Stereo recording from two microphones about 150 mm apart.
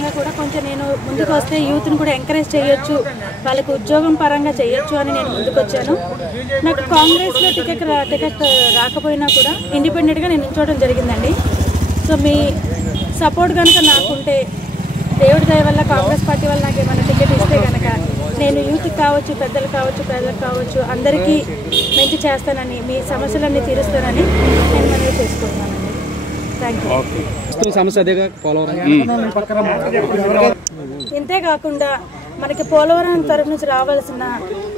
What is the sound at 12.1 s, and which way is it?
Speech, 10° left (ahead or behind).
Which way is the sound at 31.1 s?
15° left (ahead or behind).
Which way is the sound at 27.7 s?
90° right.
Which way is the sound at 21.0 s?
15° left (ahead or behind).